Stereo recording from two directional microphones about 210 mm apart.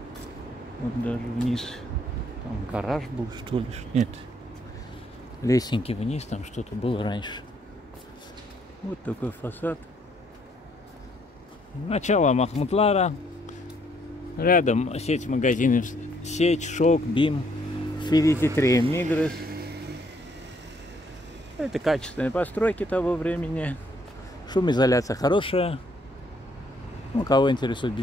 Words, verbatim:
Вот даже вниз. Там гараж был, что ли? Нет. Лестники вниз, там что-то было раньше. Вот такой фасад. Начало Махмутлара. Рядом сеть магазинов. Сеть, Шок, Бим, Фивити, Треем, Мигрес. Это качественные постройки того времени. Шумоизоляция хорошая. Ну, кого интересует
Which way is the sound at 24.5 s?
20° left (ahead or behind).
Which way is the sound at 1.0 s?
Centre (ahead or behind).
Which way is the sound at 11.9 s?
35° left (ahead or behind).